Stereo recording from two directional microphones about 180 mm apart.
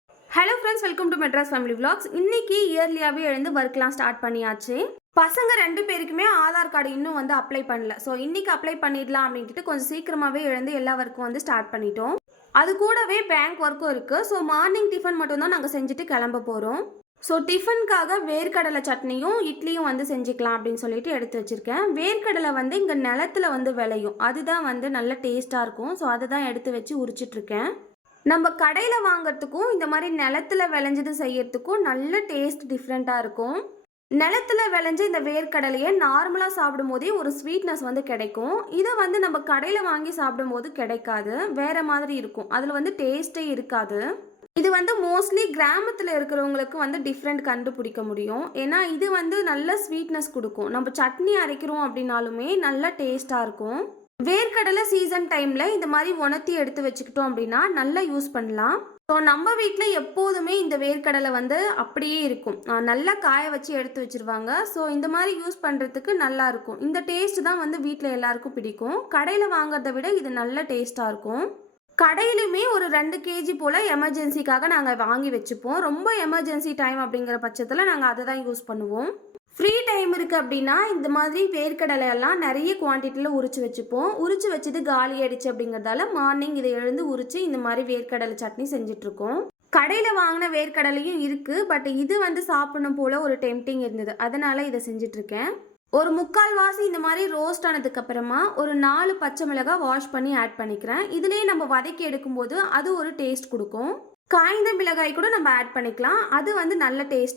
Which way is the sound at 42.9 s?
15° left (ahead or behind).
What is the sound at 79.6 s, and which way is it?
A woman's voice, 15° left (ahead or behind).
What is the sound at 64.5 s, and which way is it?
A woman's voice, 20° left (ahead or behind).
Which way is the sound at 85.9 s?
15° left (ahead or behind).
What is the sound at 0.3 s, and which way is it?
A woman's voice, 15° left (ahead or behind).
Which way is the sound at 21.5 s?
15° left (ahead or behind).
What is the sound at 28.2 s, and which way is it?
A woman's voice, 15° left (ahead or behind).